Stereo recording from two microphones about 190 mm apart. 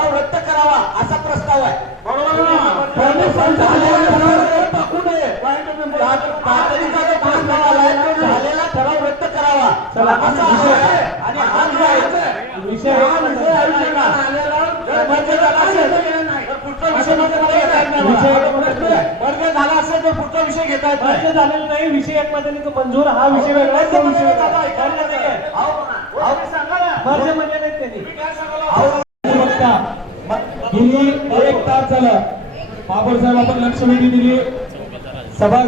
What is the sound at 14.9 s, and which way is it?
Speech, 30° right (ahead or behind).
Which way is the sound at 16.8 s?
30° right (ahead or behind).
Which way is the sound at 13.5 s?
30° right (ahead or behind).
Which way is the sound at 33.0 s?
35° right (ahead or behind).